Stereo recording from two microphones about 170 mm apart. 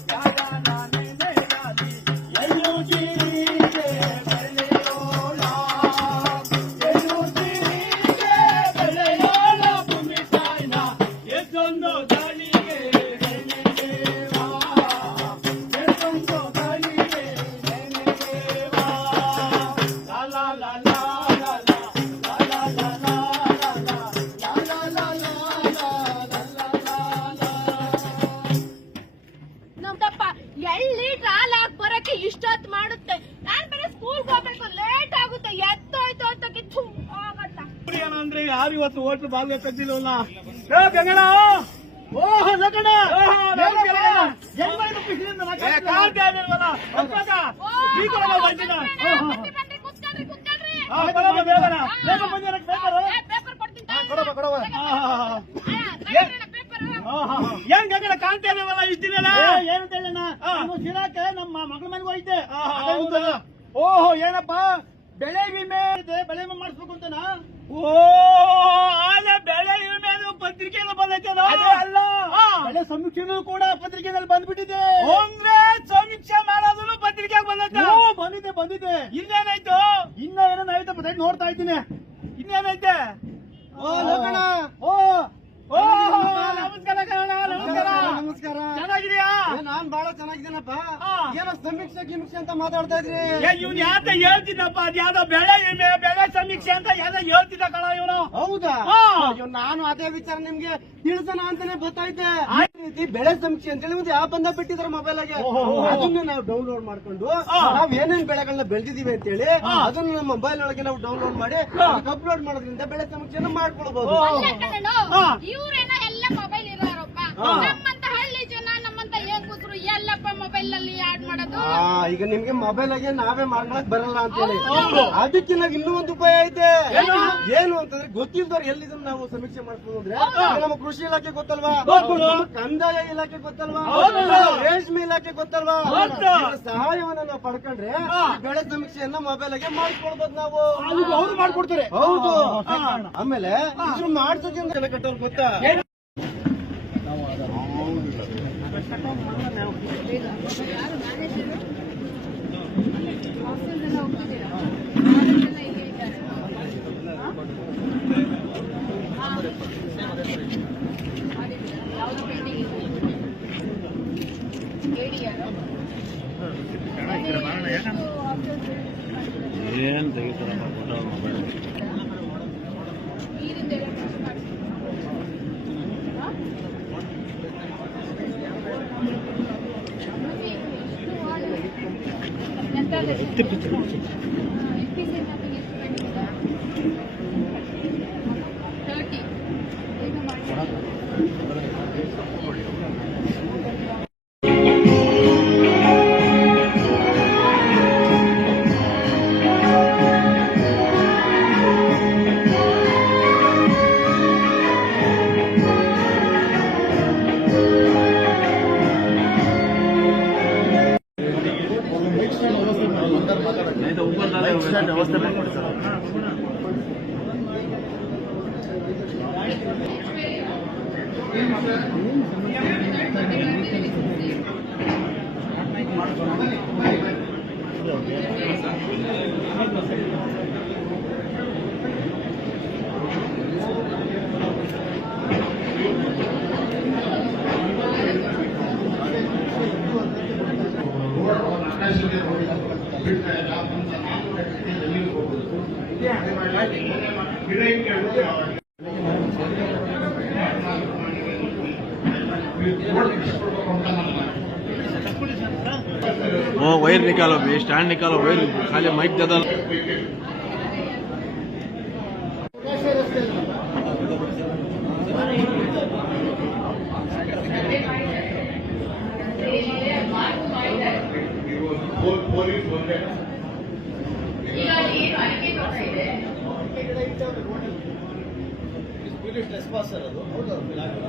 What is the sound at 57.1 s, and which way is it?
A man's voice, 10° left (ahead or behind).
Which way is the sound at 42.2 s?
30° left (ahead or behind).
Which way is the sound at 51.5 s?
10° right (ahead or behind).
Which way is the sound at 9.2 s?
30° left (ahead or behind).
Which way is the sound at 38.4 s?
20° right (ahead or behind).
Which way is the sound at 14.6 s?
20° left (ahead or behind).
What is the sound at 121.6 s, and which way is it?
A man's voice, 20° right (ahead or behind).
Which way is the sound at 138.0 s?
10° right (ahead or behind).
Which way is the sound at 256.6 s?
Centre (ahead or behind).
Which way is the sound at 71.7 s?
15° left (ahead or behind).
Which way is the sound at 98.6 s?
5° right (ahead or behind).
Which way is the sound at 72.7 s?
15° left (ahead or behind).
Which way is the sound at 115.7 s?
Centre (ahead or behind).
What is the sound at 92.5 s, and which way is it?
A man's voice, 15° right (ahead or behind).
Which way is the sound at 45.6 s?
20° right (ahead or behind).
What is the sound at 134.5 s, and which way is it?
A man's voice, 20° right (ahead or behind).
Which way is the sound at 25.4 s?
30° left (ahead or behind).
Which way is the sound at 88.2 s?
15° right (ahead or behind).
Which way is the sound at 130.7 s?
15° right (ahead or behind).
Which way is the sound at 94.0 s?
10° left (ahead or behind).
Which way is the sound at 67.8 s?
5° left (ahead or behind).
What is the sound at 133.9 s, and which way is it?
Speech, 5° right (ahead or behind).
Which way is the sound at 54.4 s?
15° left (ahead or behind).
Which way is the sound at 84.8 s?
20° left (ahead or behind).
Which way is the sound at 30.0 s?
5° right (ahead or behind).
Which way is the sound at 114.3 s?
5° left (ahead or behind).